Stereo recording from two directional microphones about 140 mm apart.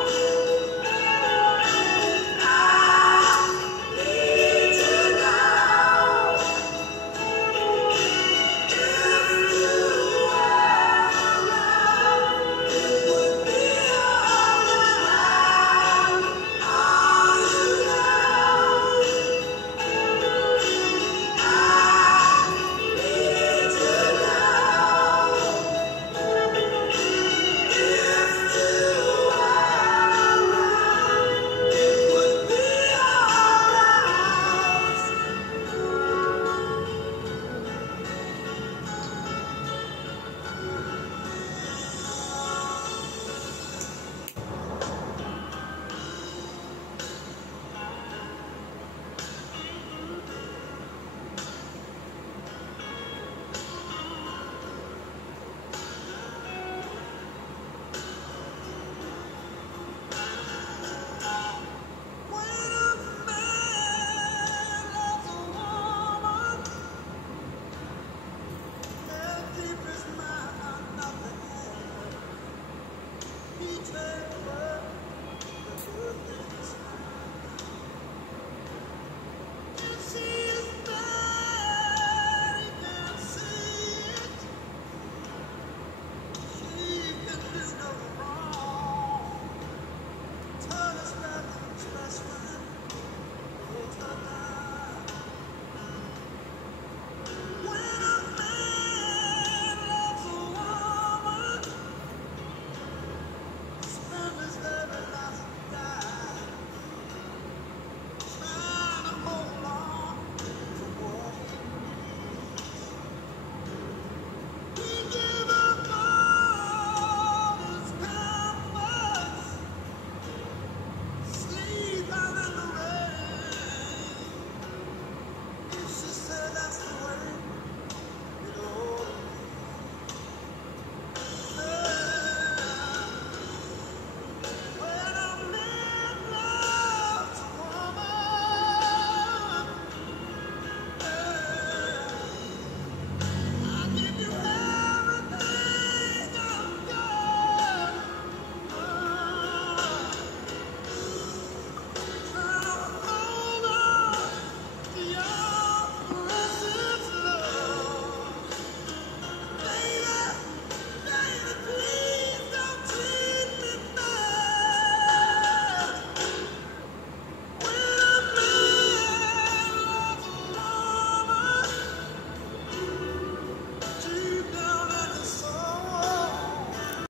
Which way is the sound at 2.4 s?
20° left (ahead or behind).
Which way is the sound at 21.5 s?
20° left (ahead or behind).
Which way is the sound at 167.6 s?
20° left (ahead or behind).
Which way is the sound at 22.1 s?
20° left (ahead or behind).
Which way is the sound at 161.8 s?
20° left (ahead or behind).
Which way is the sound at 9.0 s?
20° left (ahead or behind).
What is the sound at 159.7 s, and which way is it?
Music, 20° left (ahead or behind).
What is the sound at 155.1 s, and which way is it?
Music, 20° left (ahead or behind).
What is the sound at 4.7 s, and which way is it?
Music, 20° left (ahead or behind).